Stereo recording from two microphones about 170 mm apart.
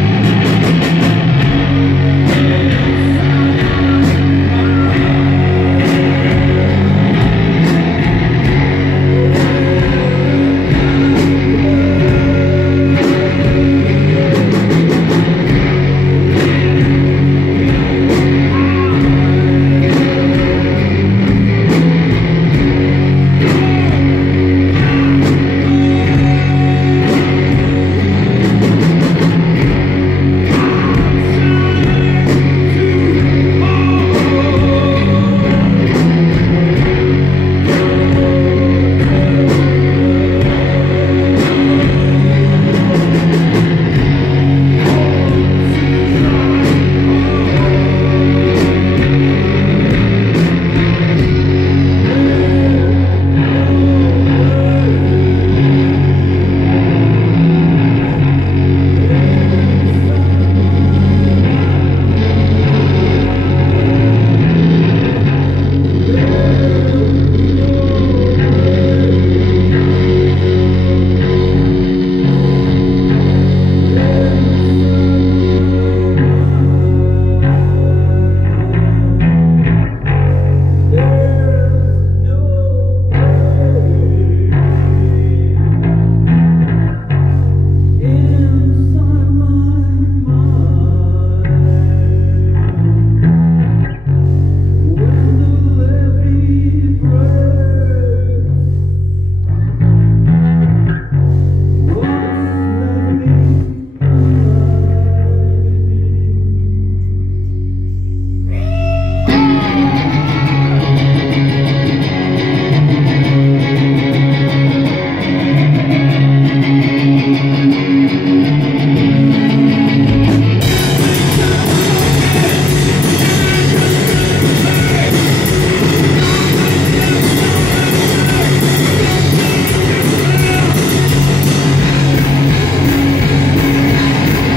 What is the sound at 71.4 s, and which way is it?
Music, 30° right (ahead or behind).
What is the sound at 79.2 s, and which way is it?
Music, 15° left (ahead or behind).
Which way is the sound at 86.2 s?
20° left (ahead or behind).